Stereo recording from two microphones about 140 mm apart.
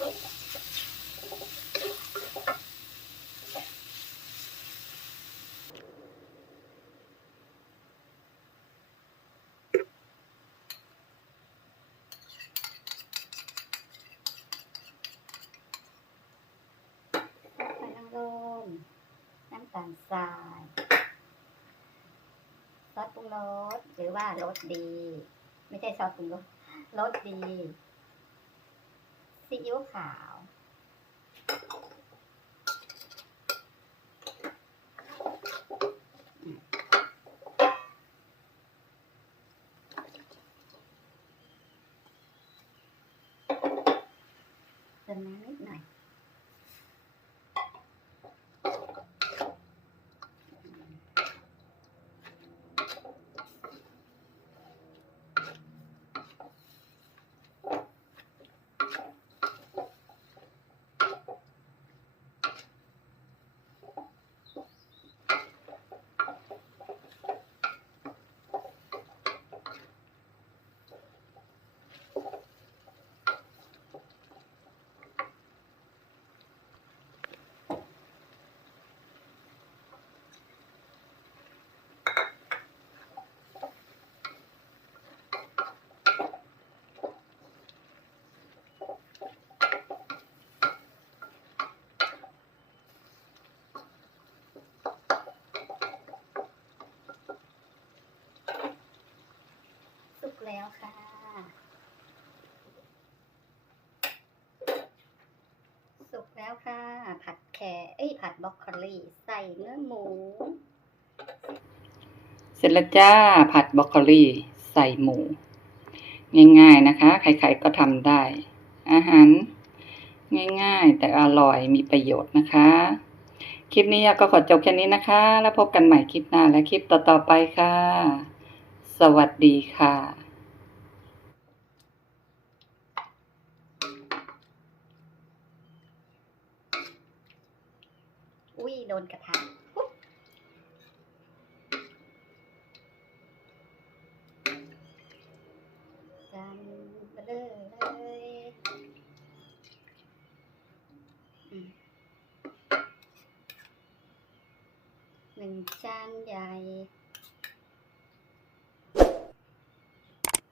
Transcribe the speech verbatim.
น้ำตาลทรายซอสปรุงรสหรือว่ารสดีไม่ใช่ซอสปรุงรสรสดีซีอิ๊วขาวเติมน้ำนิดหน่อยแล้วค่ะสุกแล้วค่ะผัดแครเอ้ยผัดบรอกโคลีใส่เนื้อหมูเสร็จแล้วจ้าผัดบรอกโคลีใส่หมูง่ายๆนะคะใครๆก็ทำได้อาหารง่ายๆแต่อร่อยมีประโยชน์นะคะคลิปนี้ก็ขอจบแค่นี้นะคะแล้วพบกันใหม่คลิปหน้าและคลิปต่อๆไปค่ะสวัสดีค่ะอุ้ยโดนกระทะจานไปเลยหนึ่งจานใหญ่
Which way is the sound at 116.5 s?
15° left (ahead or behind).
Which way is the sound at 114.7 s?
15° left (ahead or behind).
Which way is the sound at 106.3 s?
5° left (ahead or behind).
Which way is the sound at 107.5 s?
Centre (ahead or behind).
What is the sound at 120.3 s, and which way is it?
A woman's voice, 15° left (ahead or behind).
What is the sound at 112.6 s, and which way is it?
Speech, 20° left (ahead or behind).